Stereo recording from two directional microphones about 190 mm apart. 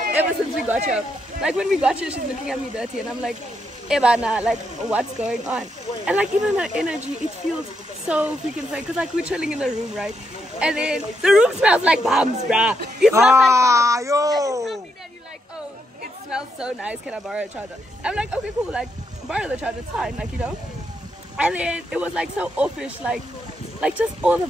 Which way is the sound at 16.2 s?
5° right (ahead or behind).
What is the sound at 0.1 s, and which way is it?
A man's voice, 10° right (ahead or behind).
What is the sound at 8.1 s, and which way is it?
A man's voice, 5° right (ahead or behind).